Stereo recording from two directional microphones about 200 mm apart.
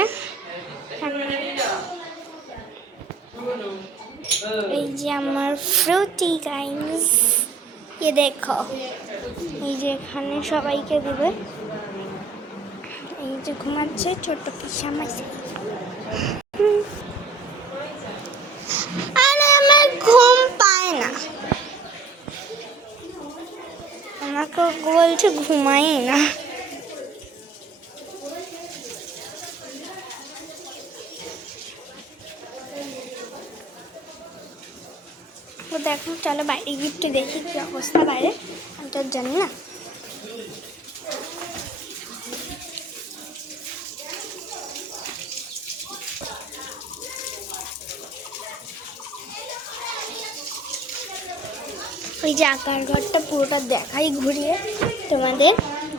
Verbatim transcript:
এই যে আমার ফ্রুটি গাইস, ये देखो এই যে এখানে সবাইকে দিবে। এই যে ঘুমাচ্ছে ছোট পিসামাসি। আরে আমার ঘুম পায় না, আমাকে বলছে ঘুমাই না। দেখো চলো বাইরে গিফট দেখি কি অবস্থা বাইরে, আমি তো জানি না। ওই যে আকার ঘরটা পুরোটা দেখাই ঘুরিয়ে তোমাদের।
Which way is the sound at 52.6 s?
30° left (ahead or behind).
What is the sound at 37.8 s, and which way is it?
Speech, 30° left (ahead or behind).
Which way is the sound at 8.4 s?
5° left (ahead or behind).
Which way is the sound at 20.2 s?
25° right (ahead or behind).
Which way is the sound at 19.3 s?
15° left (ahead or behind).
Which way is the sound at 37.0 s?
35° left (ahead or behind).